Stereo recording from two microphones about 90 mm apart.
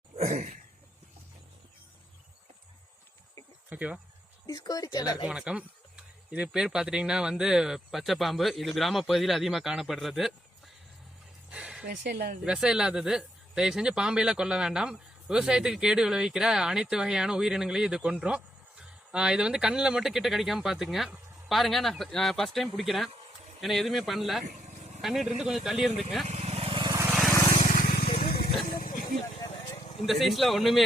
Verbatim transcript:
ஓகேவா? எல்லாருக்கும் வணக்கம். இது பேர் பார்த்துட்டிங்கன்னா வந்து பச்சை பாம்பு. இது கிராம பகுதியில் அதிகமாக காணப்படுறது. விஷம் இல்லாதது. தயவு செஞ்சு பாம்பையெல்லாம் கொல்ல வேண்டாம். விவசாயத்துக்கு கேடு விளைவிக்கிற அனைத்து வகையான உயிரினங்களையும் இது கொன்றும். இது வந்து கண்ணில் மட்டும் கிட்ட கடிக்காமல் பார்த்துக்குங்க. பாருங்க, நான் ஃபர்ஸ்ட் டைம் பிடிக்கிறேன். ஏன்னா எதுவுமே பண்ணல. கண்ணிட்டு இருந்து கொஞ்சம் தள்ளி இருந்துங்க. இந்த சைஸ்ல ஒண்ணுமே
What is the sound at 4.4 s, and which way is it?
Speech, 45° left (ahead or behind).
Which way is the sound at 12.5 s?
10° right (ahead or behind).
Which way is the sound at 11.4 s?
10° right (ahead or behind).